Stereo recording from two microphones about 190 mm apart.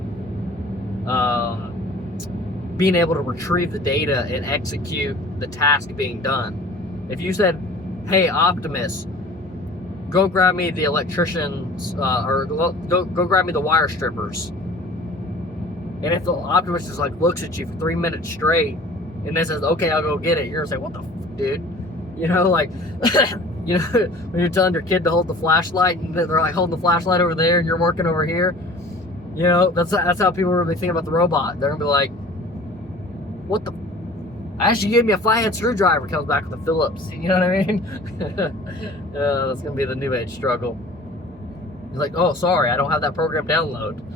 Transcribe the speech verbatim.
um, being able to retrieve the data and execute the task being done. If you said, hey, Optimus, go grab me the electricians, uh, or go, go, go grab me the wire strippers. And if the Optimus just like looks at you for three minutes straight and then says, okay, I'll go get it, you're gonna say, what the f, dude? You know, like, you know, when you're telling your kid to hold the flashlight and they're like holding the flashlight over there and you're working over here, you know, that's that's how people are really thinking about the robot. They're gonna be like, what the? Actually, you gave me a flathead screwdriver. Comes back with a Phillips. You know what I mean? uh, that's gonna be the new age struggle. He's like, oh, sorry, I don't have that program download.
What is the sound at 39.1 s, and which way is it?
Speech, 20° left (ahead or behind).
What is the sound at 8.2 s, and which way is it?
Speech, 15° left (ahead or behind).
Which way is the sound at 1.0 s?
15° left (ahead or behind).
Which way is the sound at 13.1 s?
15° left (ahead or behind).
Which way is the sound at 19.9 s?
20° left (ahead or behind).